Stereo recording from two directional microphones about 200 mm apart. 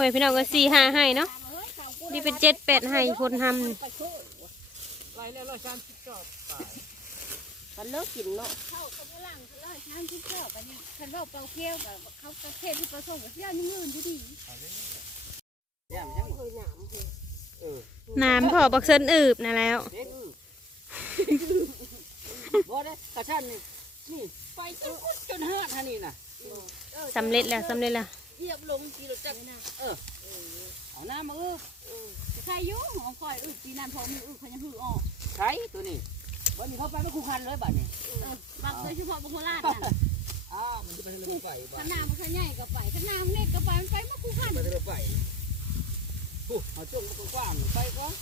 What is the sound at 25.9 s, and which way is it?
Speech, 45° right (ahead or behind).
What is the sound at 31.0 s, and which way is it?
Speech, 30° right (ahead or behind).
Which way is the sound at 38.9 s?
60° right (ahead or behind).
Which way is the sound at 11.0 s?
40° left (ahead or behind).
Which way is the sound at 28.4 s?
60° right (ahead or behind).